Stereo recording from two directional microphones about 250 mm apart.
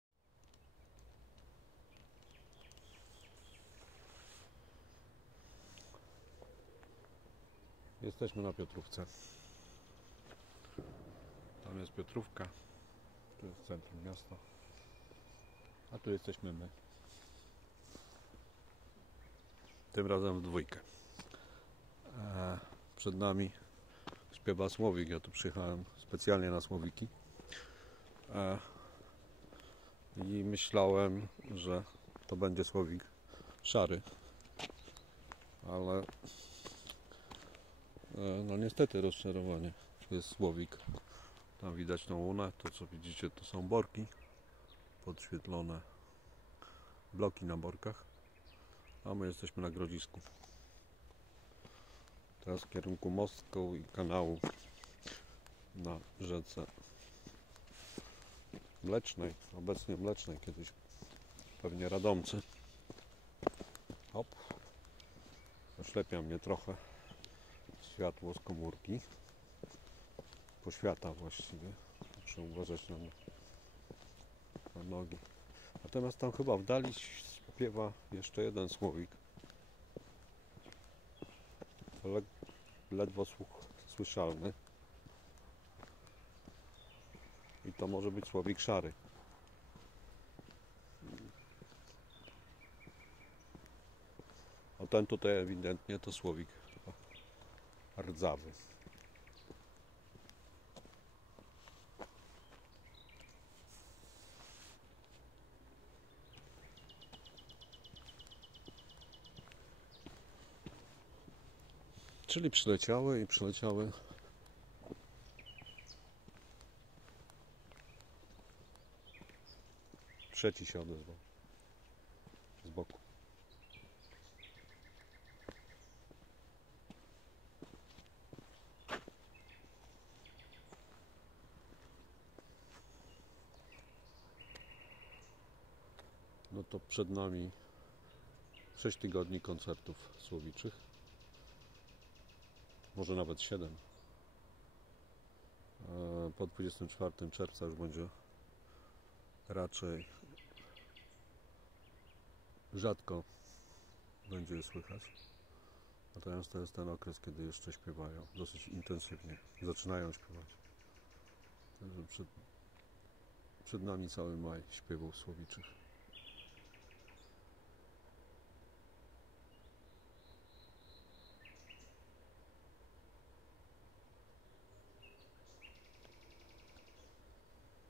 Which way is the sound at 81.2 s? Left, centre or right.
Centre.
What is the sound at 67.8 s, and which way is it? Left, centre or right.
Speech, centre.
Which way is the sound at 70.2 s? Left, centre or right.
Centre.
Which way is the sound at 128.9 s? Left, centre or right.
Centre.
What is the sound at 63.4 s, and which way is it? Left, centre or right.
Walk, centre.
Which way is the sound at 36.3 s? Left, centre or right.
Right.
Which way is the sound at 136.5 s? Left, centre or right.
Centre.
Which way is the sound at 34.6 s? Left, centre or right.
Centre.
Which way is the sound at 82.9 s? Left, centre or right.
Centre.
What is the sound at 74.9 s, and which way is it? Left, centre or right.
Speech, centre.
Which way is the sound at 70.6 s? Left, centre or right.
Centre.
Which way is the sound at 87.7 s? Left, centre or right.
Centre.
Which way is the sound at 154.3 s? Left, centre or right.
Centre.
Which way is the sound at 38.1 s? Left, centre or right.
Right.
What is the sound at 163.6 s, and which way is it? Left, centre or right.
Speech, centre.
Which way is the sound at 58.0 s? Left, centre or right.
Centre.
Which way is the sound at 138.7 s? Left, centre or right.
Centre.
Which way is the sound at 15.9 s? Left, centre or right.
Centre.